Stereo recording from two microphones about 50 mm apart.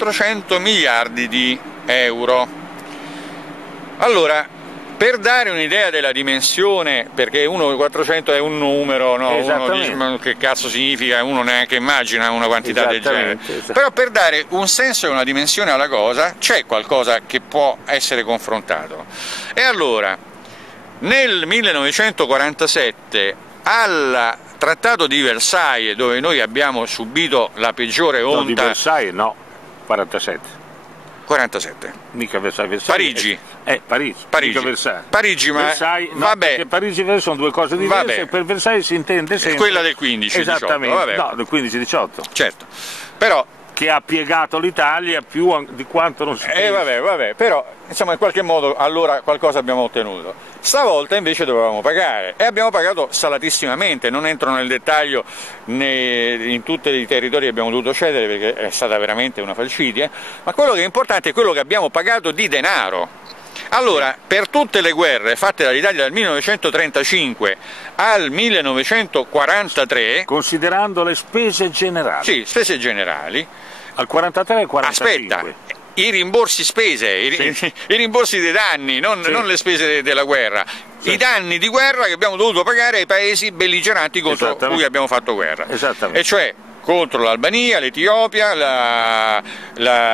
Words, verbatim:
quattrocento miliardi di euro. Allora, per dare un'idea della dimensione, perché uno quattrocento è un numero, no? Uno dice, ma che cazzo significa, uno neanche immagina una quantità del genere, però per dare un senso e una dimensione alla cosa c'è qualcosa che può essere confrontato. E allora, nel millenovecentoquarantasette, al Trattato di Versailles, dove noi abbiamo subito la peggiore onda... No, di Versailles no, quarantasette. quarantasette. Mica Versailles. Parigi. Eh, Parigi. Parigi. Mica Versailles. Parigi, ma... Versailles, no, vabbè. Perché Parigi e Versailles sono due cose diverse, vabbè. Per Versailles si intende sempre... Quella del quindici diciotto. Esattamente, vabbè. No, del quindici diciotto. Certo, però... Che ha piegato l'Italia più di quanto non si pensa. Eh, vabbè, vabbè, però, insomma, in qualche modo allora qualcosa abbiamo ottenuto. Stavolta invece dovevamo pagare, e abbiamo pagato salatissimamente, non entro nel dettaglio né in tutti i territori che abbiamo dovuto cedere perché è stata veramente una falcidia, ma quello che è importante è quello che abbiamo pagato di denaro. Allora, per tutte le guerre fatte dall'Italia dal millenovecentotrentacinque al millenovecentoquarantatré... Considerando le spese generali. Sì, spese generali. Al quarantatré e al quarantacinque. Aspetta, i rimborsi spese, i, sì. i rimborsi dei danni, non, sì. non le spese de, della guerra. Sì. I danni di guerra che abbiamo dovuto pagare ai paesi belligeranti contro cui abbiamo fatto guerra. Esattamente. E cioè contro l'Albania, l'Etiopia, la... la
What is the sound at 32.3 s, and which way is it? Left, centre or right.
Speech, left.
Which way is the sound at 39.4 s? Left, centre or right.
Centre.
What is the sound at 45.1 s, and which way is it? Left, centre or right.
Speech, left.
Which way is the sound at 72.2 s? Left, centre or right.
Centre.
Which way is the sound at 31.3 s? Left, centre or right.
Centre.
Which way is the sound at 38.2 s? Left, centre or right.
Left.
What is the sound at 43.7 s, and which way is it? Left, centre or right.
Speech, left.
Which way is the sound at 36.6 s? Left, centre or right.
Left.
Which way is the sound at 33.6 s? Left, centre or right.
Left.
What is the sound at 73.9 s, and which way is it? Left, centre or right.
Speech, left.